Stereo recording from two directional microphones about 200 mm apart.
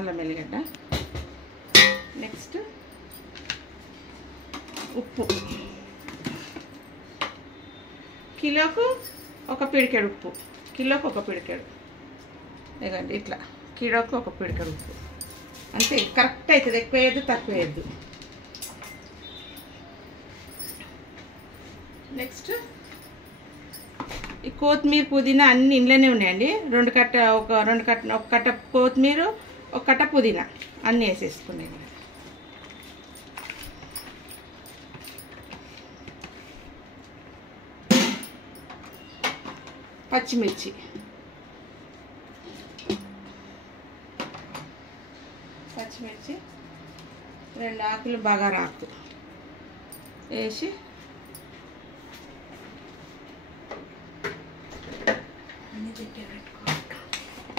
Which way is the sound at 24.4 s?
35° right (ahead or behind).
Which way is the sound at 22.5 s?
25° left (ahead or behind).